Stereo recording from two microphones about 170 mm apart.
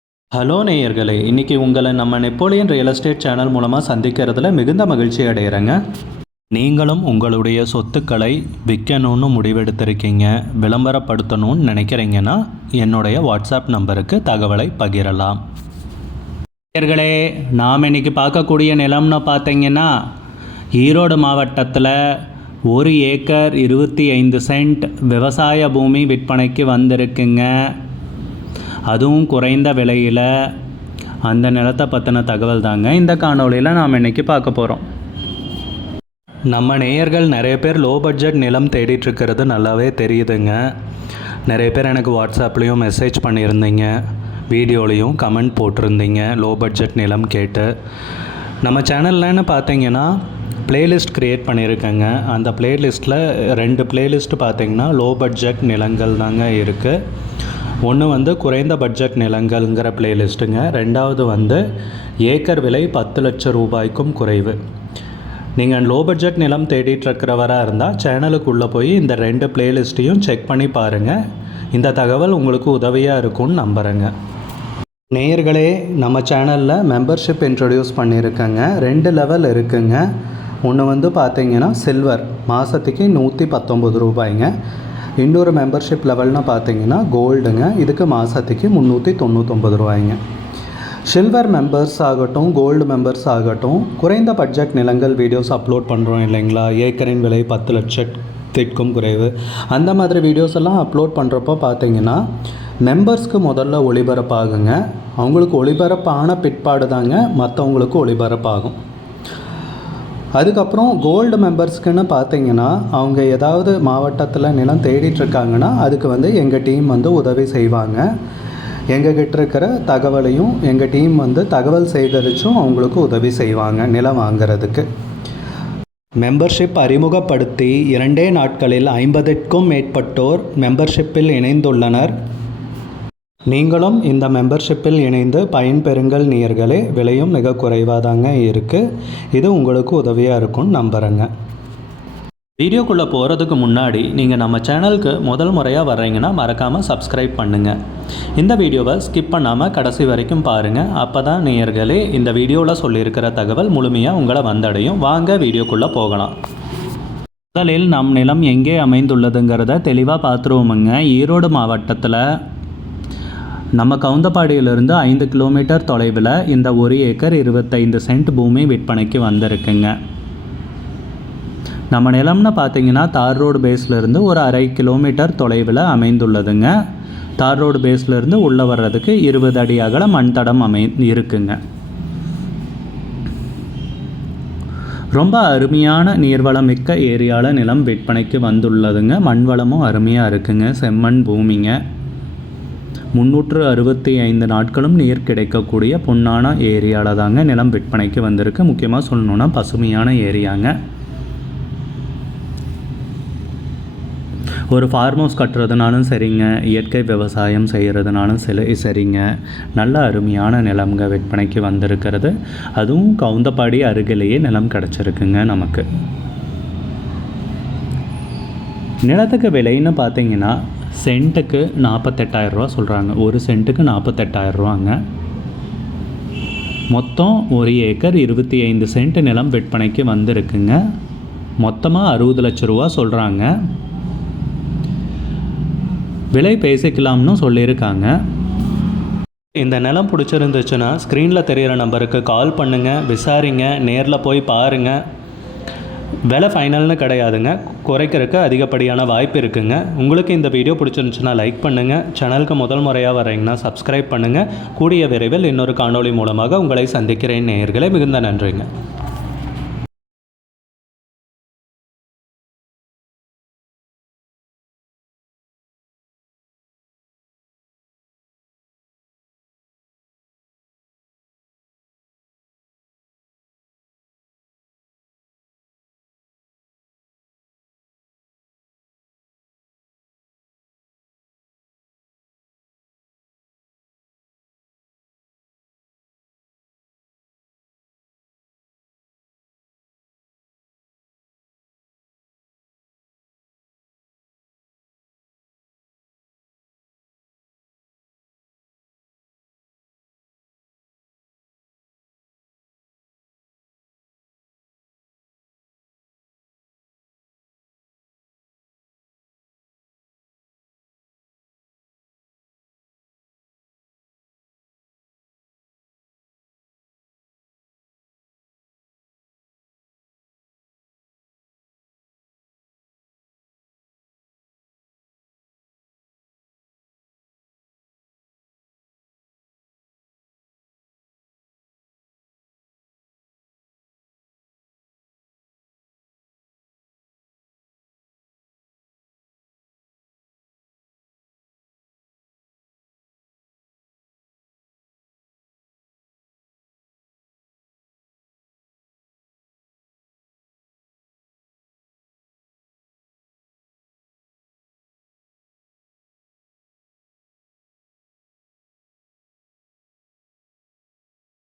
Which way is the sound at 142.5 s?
35° left (ahead or behind).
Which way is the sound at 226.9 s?
30° left (ahead or behind).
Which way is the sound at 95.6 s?
35° left (ahead or behind).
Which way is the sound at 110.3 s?
25° left (ahead or behind).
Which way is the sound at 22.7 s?
40° left (ahead or behind).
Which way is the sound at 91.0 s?
20° left (ahead or behind).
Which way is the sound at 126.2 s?
50° left (ahead or behind).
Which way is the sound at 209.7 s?
10° left (ahead or behind).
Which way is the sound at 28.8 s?
40° left (ahead or behind).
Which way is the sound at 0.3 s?
40° left (ahead or behind).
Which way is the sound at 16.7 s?
45° left (ahead or behind).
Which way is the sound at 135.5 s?
40° left (ahead or behind).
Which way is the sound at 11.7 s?
45° left (ahead or behind).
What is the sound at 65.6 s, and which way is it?
A man's voice, 40° left (ahead or behind).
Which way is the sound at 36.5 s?
55° left (ahead or behind).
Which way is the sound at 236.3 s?
30° left (ahead or behind).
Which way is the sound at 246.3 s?
50° left (ahead or behind).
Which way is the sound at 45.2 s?
60° left (ahead or behind).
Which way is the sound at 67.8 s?
40° left (ahead or behind).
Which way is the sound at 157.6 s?
40° left (ahead or behind).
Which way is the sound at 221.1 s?
35° left (ahead or behind).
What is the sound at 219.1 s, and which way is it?
Speech, 15° left (ahead or behind).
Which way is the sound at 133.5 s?
35° left (ahead or behind).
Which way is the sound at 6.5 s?
55° left (ahead or behind).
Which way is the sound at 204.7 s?
10° left (ahead or behind).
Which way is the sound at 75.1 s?
45° left (ahead or behind).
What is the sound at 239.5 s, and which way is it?
Speech, 50° left (ahead or behind).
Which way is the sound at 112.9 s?
25° left (ahead or behind).